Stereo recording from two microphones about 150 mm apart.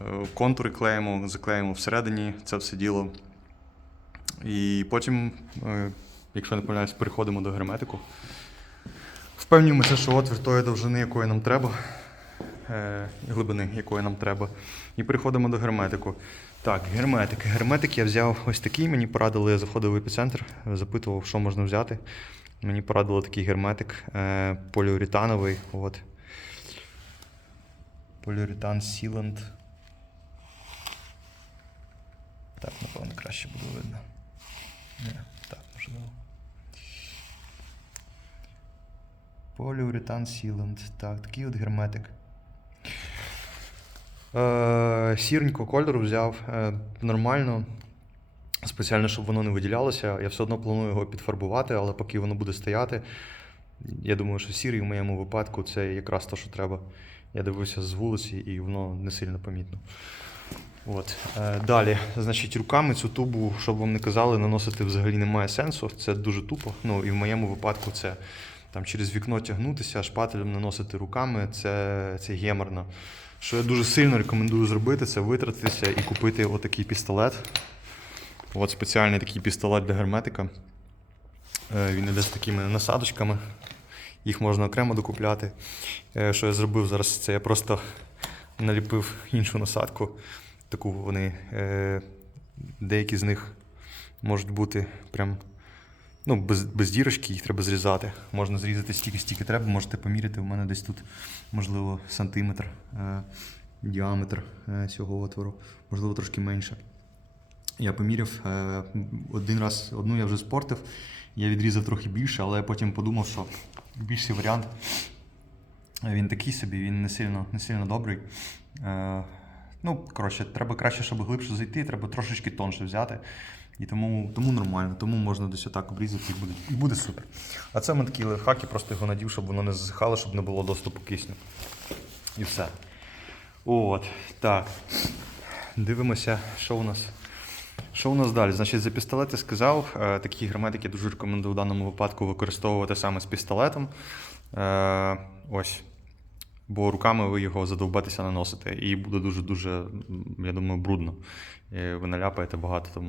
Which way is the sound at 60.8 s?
Centre (ahead or behind).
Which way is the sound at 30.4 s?
55° right (ahead or behind).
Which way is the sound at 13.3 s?
Centre (ahead or behind).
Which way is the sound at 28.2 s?
Centre (ahead or behind).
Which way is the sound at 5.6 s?
15° right (ahead or behind).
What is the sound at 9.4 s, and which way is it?
Speech, 5° right (ahead or behind).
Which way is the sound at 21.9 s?
5° right (ahead or behind).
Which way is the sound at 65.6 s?
5° right (ahead or behind).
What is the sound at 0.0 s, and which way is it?
Speech, centre (ahead or behind).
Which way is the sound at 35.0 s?
5° left (ahead or behind).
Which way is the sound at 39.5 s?
Centre (ahead or behind).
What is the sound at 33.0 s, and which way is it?
Speech, 5° left (ahead or behind).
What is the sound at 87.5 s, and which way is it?
Speech, 10° right (ahead or behind).